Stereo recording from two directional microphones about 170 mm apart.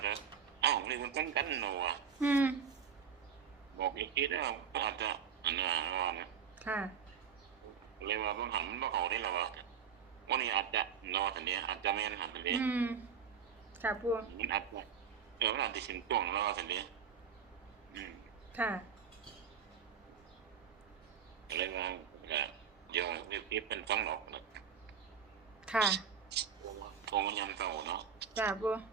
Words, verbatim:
อ้าวนี่มันกันกันหนูอ่ะอืมบอกอีกทีได้ว่าอาจจะอันนั้นนะค่ะเลยว่าบางหันบางเขาได้แล้วว่าวันนี้อาจจะนอสันนี้อาจจะไม่หันสันนี้อืมค่ะพวกมันอาจจะเออมันอาจจะสินตวงแล้วสันนี้อืมค่ะเลยว่าเดี๋ยวรีบเป็นฟังหลอกนะค่ะโอ้มันยำเต่าเนาะจ้าพวก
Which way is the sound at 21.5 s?
90° right.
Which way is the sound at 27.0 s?
85° right.